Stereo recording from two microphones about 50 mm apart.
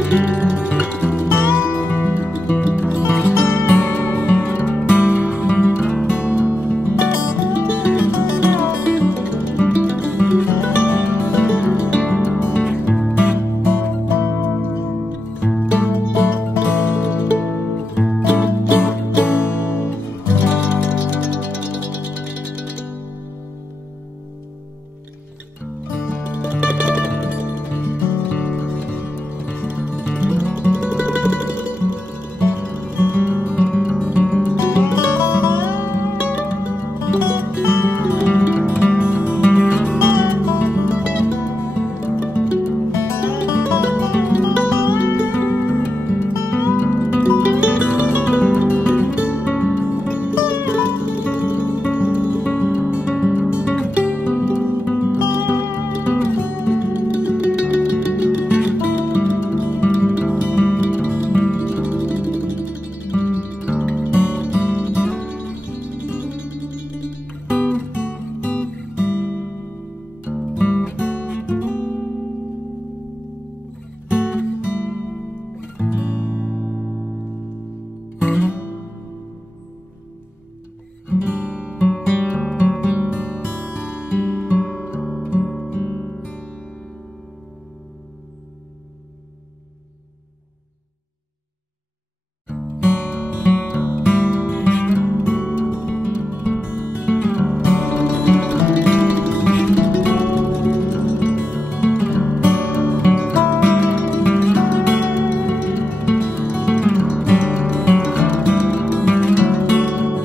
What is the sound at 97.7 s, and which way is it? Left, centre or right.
Music, left.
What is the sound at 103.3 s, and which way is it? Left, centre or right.
Music, left.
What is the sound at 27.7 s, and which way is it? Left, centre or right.
Music, left.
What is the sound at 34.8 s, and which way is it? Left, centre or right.
Music, left.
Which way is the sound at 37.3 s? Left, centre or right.
Left.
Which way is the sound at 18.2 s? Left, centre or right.
Right.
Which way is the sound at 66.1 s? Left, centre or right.
Right.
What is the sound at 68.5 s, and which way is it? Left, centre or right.
Music, left.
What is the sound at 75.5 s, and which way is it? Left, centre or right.
Music, centre.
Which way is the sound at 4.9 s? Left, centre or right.
Left.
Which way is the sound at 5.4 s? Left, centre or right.
Left.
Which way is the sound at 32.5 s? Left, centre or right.
Left.